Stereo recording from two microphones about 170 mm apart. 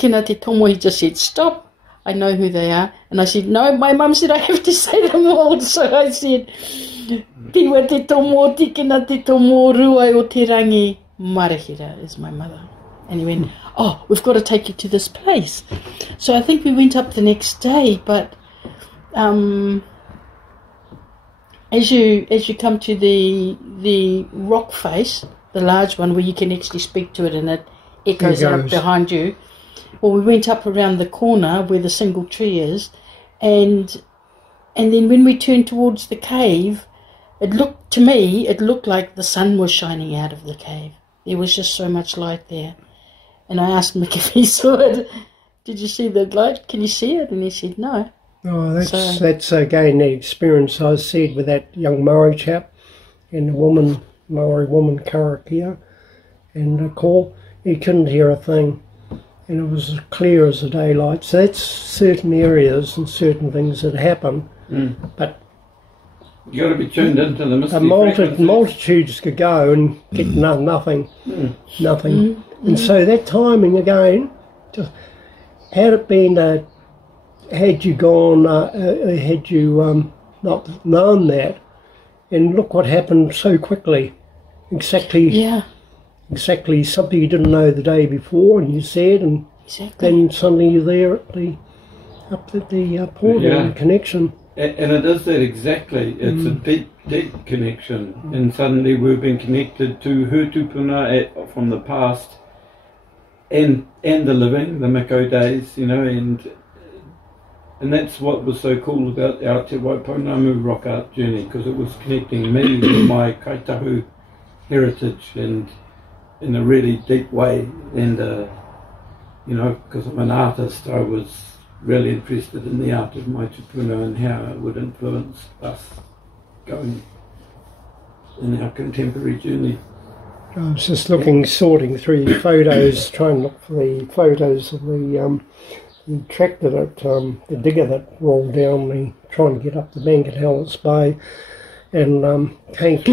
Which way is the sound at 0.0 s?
20° right (ahead or behind).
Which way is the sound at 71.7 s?
25° right (ahead or behind).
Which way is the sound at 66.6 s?
10° right (ahead or behind).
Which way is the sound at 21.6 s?
25° right (ahead or behind).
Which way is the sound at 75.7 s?
20° right (ahead or behind).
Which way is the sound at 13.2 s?
25° right (ahead or behind).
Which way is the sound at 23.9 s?
25° right (ahead or behind).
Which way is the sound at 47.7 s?
20° right (ahead or behind).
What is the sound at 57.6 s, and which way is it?
Speech, 20° right (ahead or behind).